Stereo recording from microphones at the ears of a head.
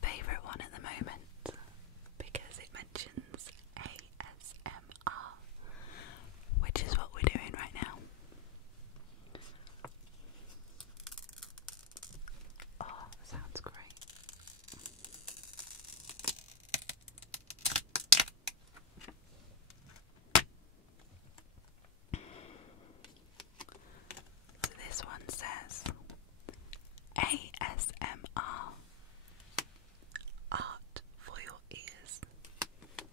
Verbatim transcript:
favourite one at the moment because it mentions A S M R, which is what we're doing right now. Oh, that sounds great. So this one says A S M R, art for your ears.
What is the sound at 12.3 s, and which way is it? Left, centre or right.
Whispering, left.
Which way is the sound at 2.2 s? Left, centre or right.
Right.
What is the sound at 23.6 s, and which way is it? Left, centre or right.
Computer keyboard, left.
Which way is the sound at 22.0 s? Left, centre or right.
Left.